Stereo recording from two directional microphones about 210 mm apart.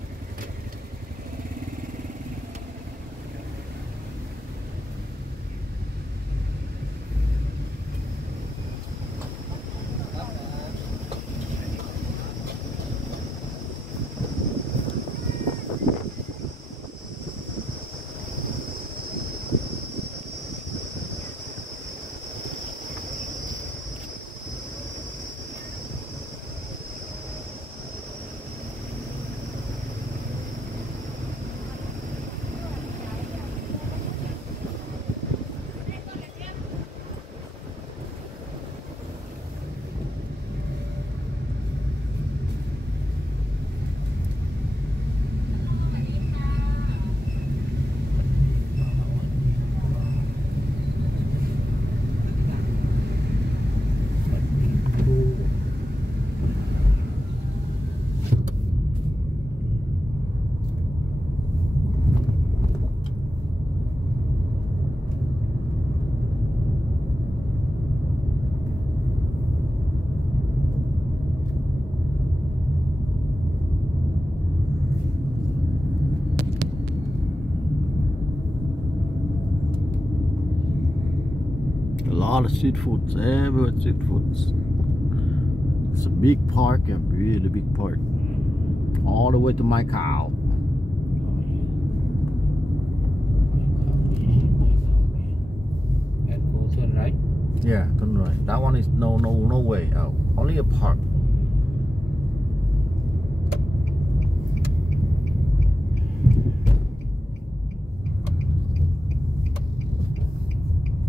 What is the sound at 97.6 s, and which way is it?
Speech, 10° right (ahead or behind).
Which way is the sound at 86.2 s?
15° left (ahead or behind).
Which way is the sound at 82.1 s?
Centre (ahead or behind).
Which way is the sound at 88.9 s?
25° left (ahead or behind).